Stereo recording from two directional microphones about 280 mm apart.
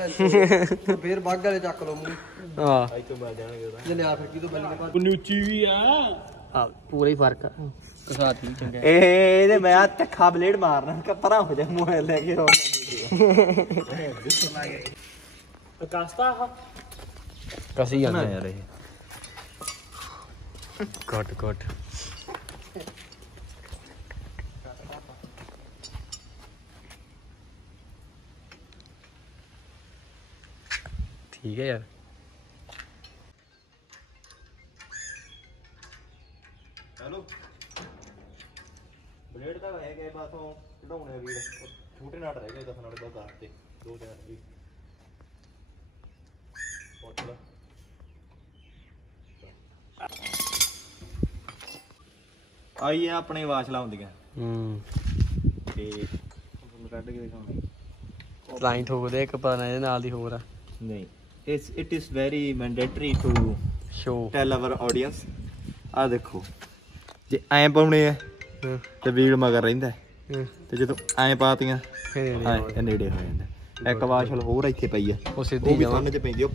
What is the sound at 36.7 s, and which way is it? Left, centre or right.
Mechanisms, centre.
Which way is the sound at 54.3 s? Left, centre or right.
Centre.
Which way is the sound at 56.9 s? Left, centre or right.
Centre.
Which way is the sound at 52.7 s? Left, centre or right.
Centre.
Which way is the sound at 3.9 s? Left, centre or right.
Right.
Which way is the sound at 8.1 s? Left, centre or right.
Centre.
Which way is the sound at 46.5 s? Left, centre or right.
Centre.